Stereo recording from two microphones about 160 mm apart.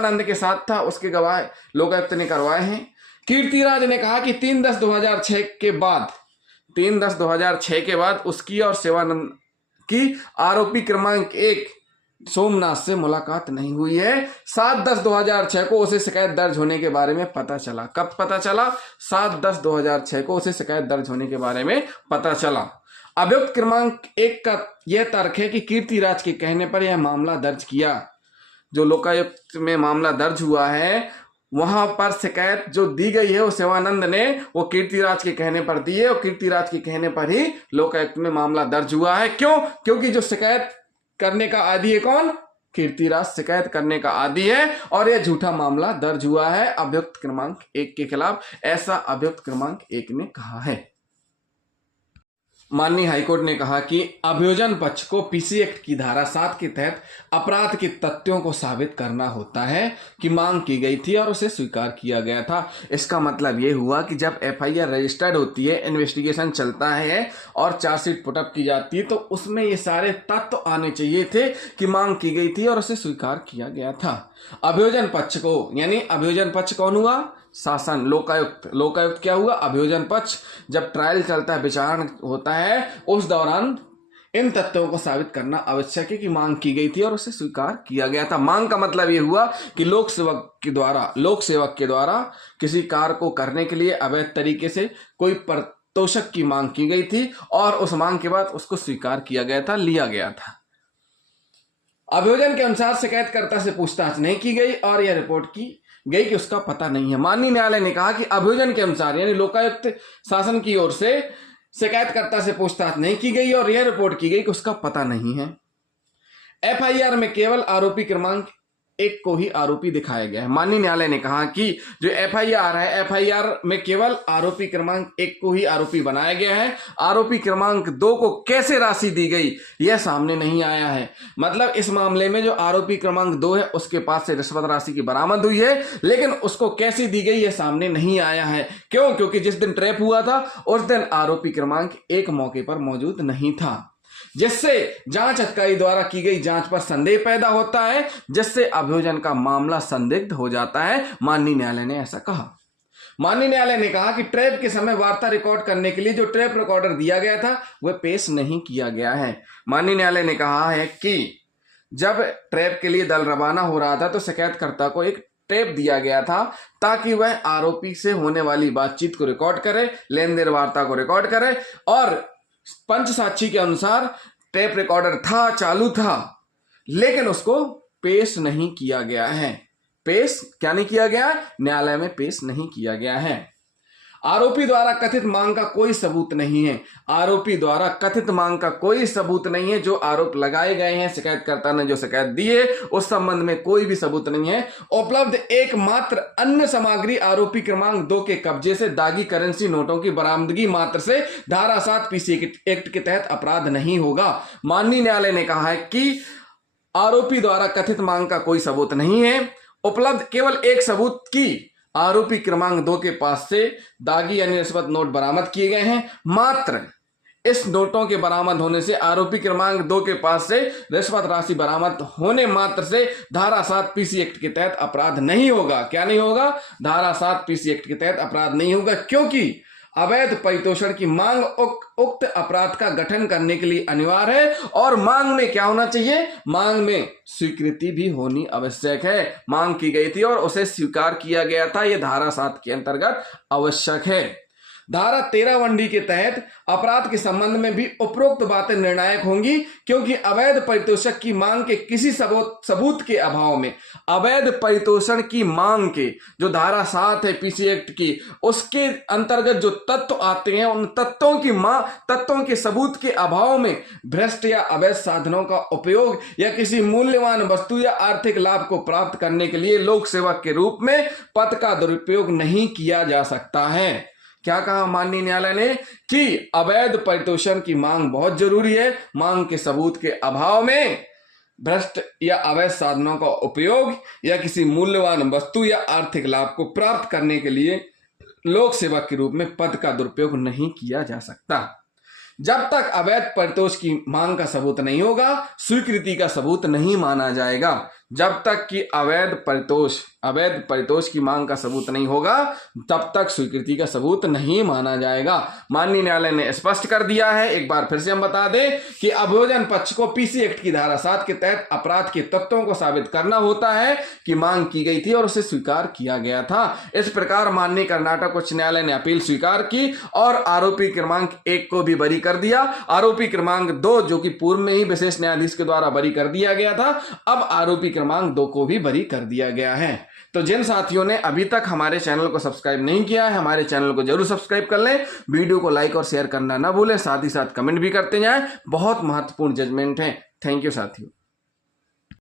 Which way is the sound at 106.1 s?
45° left (ahead or behind).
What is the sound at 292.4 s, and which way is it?
Speech, 30° left (ahead or behind).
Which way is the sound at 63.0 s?
20° left (ahead or behind).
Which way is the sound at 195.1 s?
45° left (ahead or behind).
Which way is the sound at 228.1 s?
50° left (ahead or behind).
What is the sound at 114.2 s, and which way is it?
Speech, 40° left (ahead or behind).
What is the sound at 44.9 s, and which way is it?
Speech, 20° left (ahead or behind).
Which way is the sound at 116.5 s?
40° left (ahead or behind).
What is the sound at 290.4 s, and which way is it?
Speech, 30° left (ahead or behind).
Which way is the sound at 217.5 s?
30° left (ahead or behind).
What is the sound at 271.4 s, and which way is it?
Speech, 35° left (ahead or behind).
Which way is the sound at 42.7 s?
35° left (ahead or behind).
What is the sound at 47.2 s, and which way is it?
Speech, 10° left (ahead or behind).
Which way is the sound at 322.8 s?
5° left (ahead or behind).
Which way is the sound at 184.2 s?
45° left (ahead or behind).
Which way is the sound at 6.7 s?
25° left (ahead or behind).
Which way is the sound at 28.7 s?
15° left (ahead or behind).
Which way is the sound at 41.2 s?
45° left (ahead or behind).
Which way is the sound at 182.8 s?
30° left (ahead or behind).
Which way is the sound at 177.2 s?
25° left (ahead or behind).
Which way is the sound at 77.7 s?
20° left (ahead or behind).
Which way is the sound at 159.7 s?
10° left (ahead or behind).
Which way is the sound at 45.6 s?
30° left (ahead or behind).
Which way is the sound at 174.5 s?
20° left (ahead or behind).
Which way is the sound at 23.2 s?
20° left (ahead or behind).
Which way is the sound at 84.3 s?
50° left (ahead or behind).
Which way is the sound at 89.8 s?
40° left (ahead or behind).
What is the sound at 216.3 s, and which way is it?
Speech, 20° left (ahead or behind).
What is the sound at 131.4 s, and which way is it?
Speech, 50° left (ahead or behind).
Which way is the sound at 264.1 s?
45° left (ahead or behind).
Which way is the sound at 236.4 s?
35° left (ahead or behind).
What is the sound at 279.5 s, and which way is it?
Speech, 30° left (ahead or behind).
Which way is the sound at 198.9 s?
25° left (ahead or behind).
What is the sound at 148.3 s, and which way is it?
Speech, 15° left (ahead or behind).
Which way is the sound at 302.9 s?
35° left (ahead or behind).